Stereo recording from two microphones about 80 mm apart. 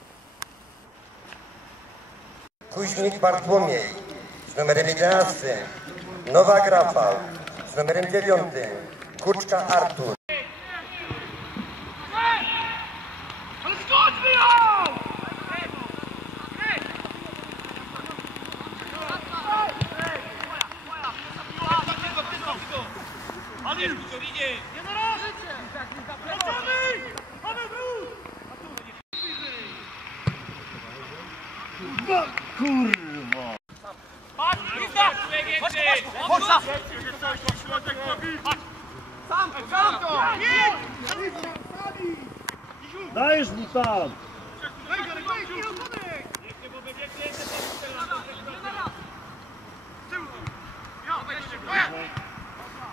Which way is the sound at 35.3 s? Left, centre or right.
Centre.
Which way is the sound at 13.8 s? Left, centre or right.
Right.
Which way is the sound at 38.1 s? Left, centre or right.
Centre.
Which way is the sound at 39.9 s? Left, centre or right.
Right.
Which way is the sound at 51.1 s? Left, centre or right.
Centre.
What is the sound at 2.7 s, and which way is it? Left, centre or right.
A man's voice, right.